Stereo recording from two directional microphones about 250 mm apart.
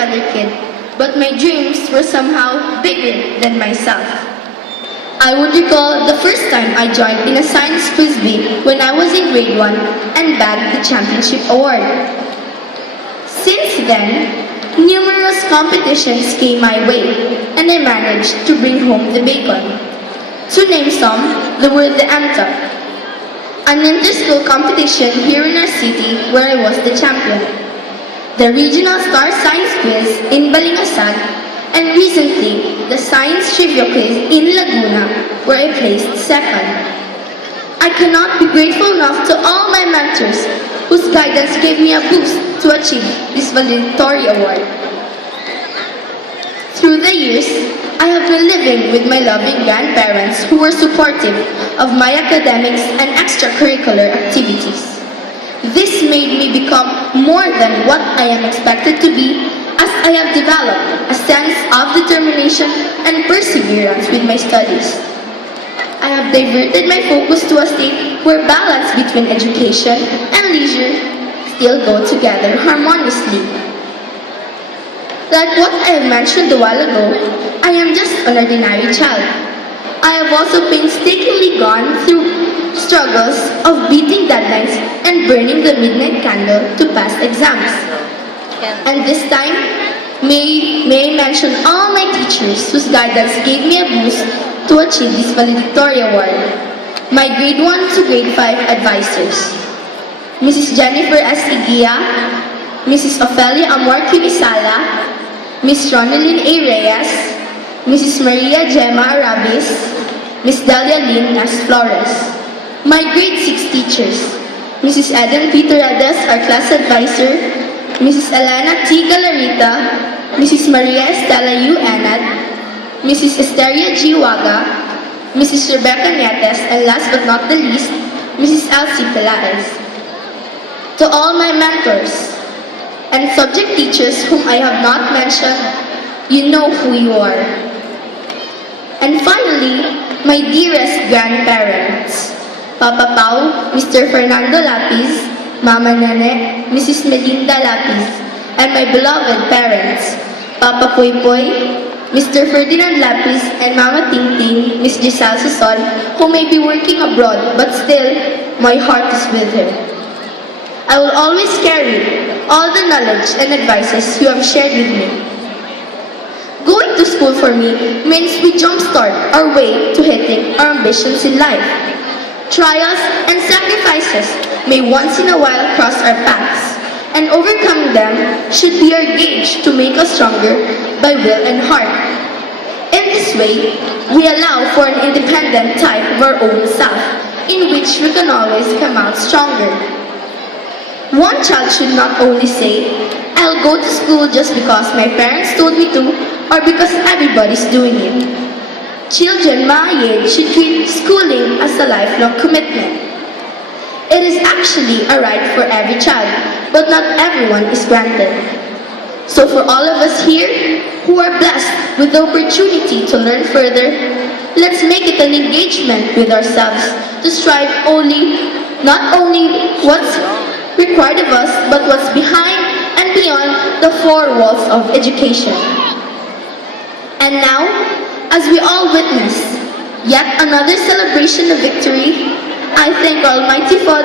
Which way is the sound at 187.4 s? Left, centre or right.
Centre.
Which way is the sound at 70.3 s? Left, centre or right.
Centre.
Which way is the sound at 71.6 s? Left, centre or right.
Centre.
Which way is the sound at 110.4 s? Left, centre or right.
Centre.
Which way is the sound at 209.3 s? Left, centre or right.
Centre.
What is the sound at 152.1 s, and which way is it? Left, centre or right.
A woman's voice, centre.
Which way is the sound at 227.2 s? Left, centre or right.
Centre.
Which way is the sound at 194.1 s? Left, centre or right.
Centre.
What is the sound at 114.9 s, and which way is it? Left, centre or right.
A woman's voice, centre.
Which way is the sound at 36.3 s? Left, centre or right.
Centre.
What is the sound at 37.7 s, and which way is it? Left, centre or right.
A woman's voice, centre.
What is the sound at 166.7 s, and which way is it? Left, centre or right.
A woman's voice, centre.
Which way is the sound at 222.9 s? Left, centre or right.
Centre.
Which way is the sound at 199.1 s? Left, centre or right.
Centre.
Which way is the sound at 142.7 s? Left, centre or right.
Centre.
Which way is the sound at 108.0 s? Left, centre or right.
Centre.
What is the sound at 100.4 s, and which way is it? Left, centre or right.
A woman's voice, centre.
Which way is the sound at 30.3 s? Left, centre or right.
Centre.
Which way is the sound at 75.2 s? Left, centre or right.
Centre.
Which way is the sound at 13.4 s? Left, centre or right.
Centre.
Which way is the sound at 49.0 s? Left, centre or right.
Centre.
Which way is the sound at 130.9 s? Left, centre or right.
Centre.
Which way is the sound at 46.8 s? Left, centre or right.
Centre.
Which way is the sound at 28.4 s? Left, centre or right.
Centre.